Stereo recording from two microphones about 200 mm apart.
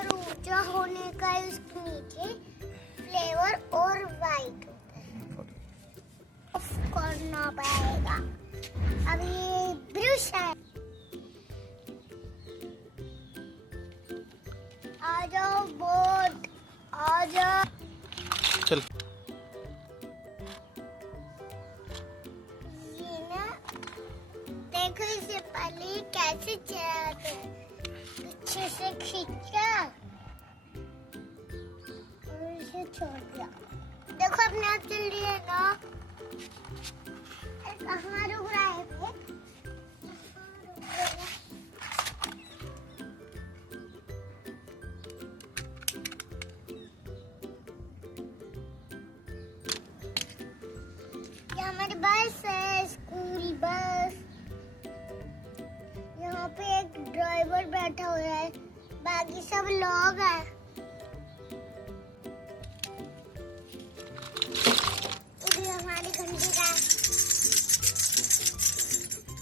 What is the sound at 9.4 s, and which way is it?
A child's voice, 20° left (ahead or behind).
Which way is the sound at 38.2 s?
10° left (ahead or behind).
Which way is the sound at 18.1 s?
5° right (ahead or behind).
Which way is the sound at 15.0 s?
Centre (ahead or behind).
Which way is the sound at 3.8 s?
5° left (ahead or behind).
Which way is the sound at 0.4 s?
5° left (ahead or behind).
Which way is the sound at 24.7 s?
Centre (ahead or behind).